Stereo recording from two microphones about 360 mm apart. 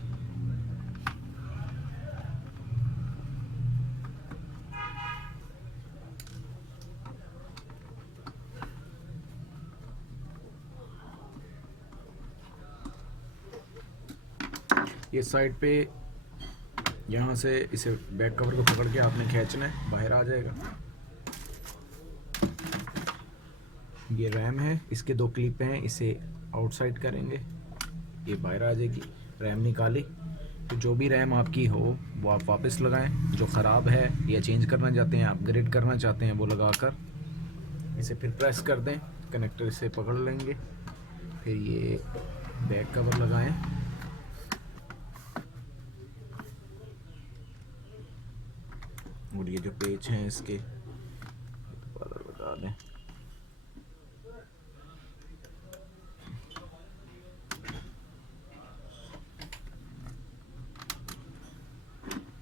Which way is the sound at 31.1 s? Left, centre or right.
Right.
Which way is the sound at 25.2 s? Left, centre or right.
Centre.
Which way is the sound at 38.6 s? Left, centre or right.
Centre.